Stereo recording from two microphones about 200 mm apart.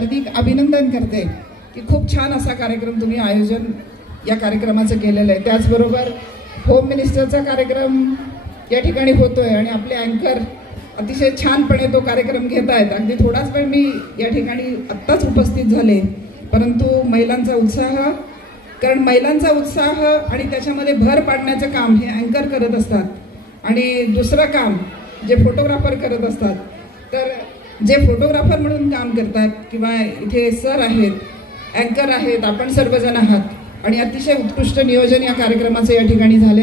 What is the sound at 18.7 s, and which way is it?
A woman's voice, 50° left (ahead or behind).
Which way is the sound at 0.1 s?
45° left (ahead or behind).